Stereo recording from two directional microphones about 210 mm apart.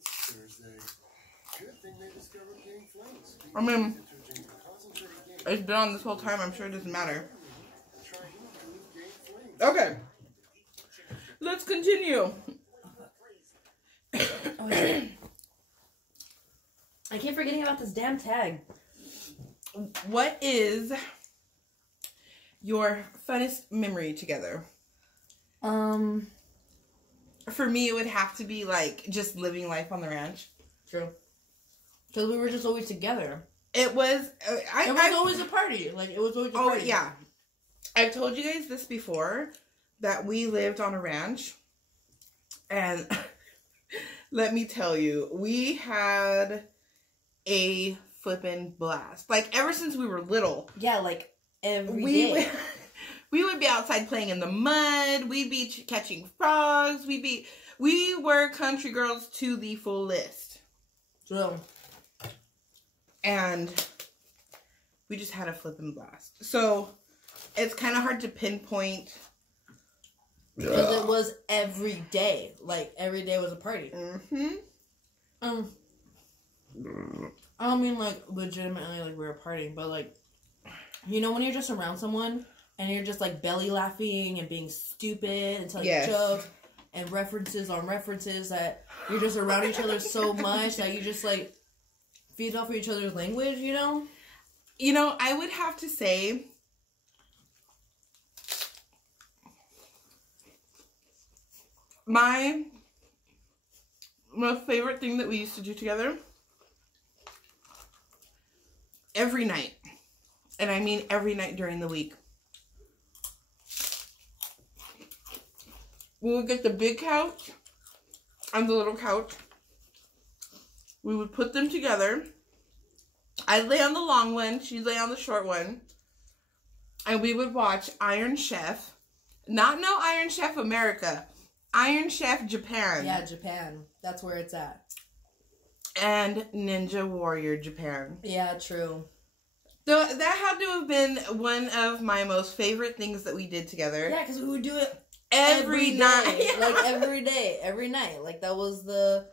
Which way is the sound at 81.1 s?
15° left (ahead or behind).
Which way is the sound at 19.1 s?
Centre (ahead or behind).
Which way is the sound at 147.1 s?
20° left (ahead or behind).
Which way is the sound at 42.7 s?
Centre (ahead or behind).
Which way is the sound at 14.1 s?
10° right (ahead or behind).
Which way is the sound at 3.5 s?
5° right (ahead or behind).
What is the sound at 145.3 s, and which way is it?
A woman's voice, centre (ahead or behind).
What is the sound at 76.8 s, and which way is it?
Speech, centre (ahead or behind).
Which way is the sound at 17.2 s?
45° left (ahead or behind).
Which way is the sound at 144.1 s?
20° left (ahead or behind).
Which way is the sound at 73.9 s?
5° right (ahead or behind).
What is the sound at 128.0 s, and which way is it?
Speech, 5° right (ahead or behind).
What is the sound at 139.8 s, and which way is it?
Speech, centre (ahead or behind).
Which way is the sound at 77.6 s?
15° left (ahead or behind).